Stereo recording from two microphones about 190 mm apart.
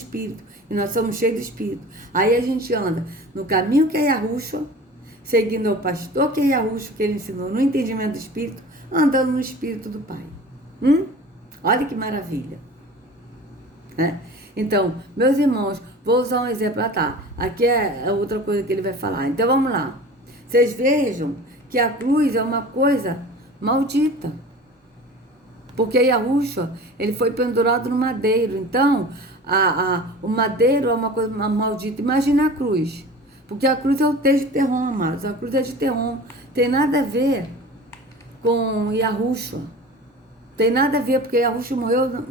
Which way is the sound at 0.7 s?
50° right (ahead or behind).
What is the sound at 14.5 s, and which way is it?
A woman's voice, 60° right (ahead or behind).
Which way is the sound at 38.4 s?
65° right (ahead or behind).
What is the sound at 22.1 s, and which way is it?
A woman's voice, 55° right (ahead or behind).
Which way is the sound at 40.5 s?
60° right (ahead or behind).